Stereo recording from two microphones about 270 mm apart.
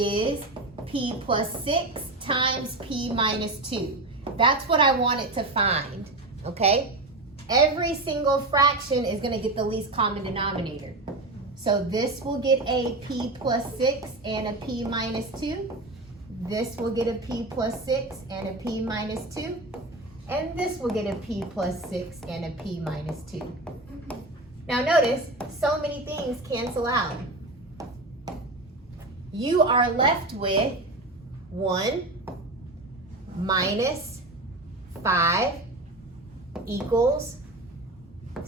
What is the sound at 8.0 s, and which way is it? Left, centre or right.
A woman's voice, centre.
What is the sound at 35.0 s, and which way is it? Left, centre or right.
A woman's voice, centre.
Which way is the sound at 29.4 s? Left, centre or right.
Centre.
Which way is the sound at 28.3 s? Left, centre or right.
Centre.